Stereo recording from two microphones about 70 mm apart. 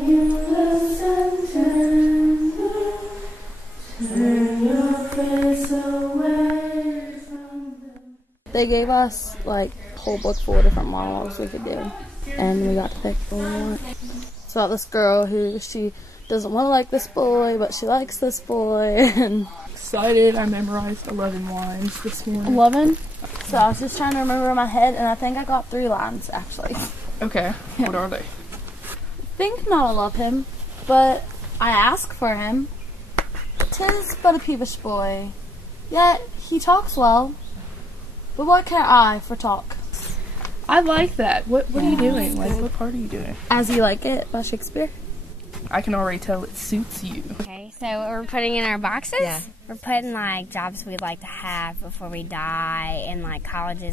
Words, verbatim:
They gave us like a whole book full of different monologues we could do, and we got to pick the one we want. It's about this girl who she doesn't want to like this boy, but she likes this boy. And excited, I memorized eleven lines this morning. eleven? So I was just trying to remember in my head, and I think I got three lines actually. Okay, yeah. What are they? Think not I love him, but I ask for him. 'Tis but a peevish boy, yet he talks well. But what care I for talk? I like that. What What yeah, are you doing? Like, what part are you doing? As You Like It by Shakespeare. I can already tell it suits you. Okay, so we're putting in our boxes? Yeah. We're putting, like, jobs we'd like to have before we die, and, like, colleges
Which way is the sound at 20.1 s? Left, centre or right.
Right.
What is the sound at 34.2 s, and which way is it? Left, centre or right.
A woman's voice, left.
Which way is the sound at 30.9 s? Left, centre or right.
Left.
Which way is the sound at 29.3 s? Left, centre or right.
Left.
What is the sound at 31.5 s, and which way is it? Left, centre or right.
Speech, left.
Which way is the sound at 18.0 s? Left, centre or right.
Left.